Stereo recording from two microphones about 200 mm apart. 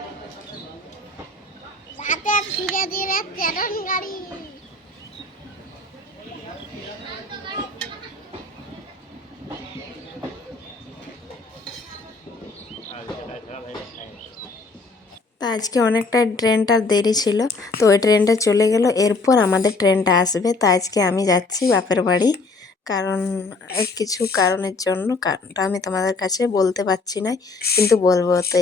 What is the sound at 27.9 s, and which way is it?
A woman's voice, 15° left (ahead or behind).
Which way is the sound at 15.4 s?
20° left (ahead or behind).